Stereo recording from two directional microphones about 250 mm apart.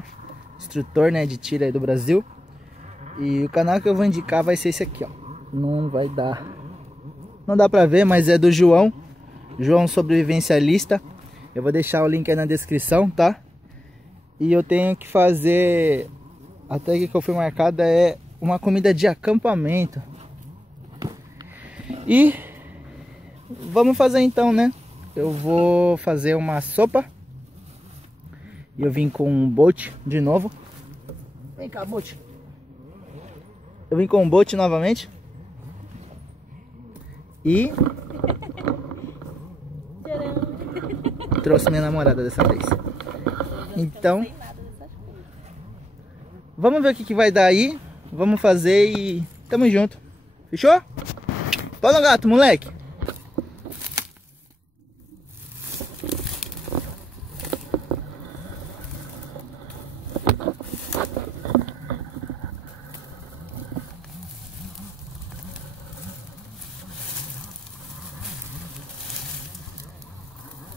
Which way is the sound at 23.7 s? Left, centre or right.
Centre.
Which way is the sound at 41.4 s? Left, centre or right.
Centre.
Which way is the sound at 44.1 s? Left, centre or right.
Centre.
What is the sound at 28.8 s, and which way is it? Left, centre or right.
Speech, centre.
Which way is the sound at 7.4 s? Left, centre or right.
Centre.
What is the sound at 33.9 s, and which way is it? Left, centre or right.
Speech, centre.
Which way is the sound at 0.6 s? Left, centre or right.
Centre.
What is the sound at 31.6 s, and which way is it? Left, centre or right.
Speech, centre.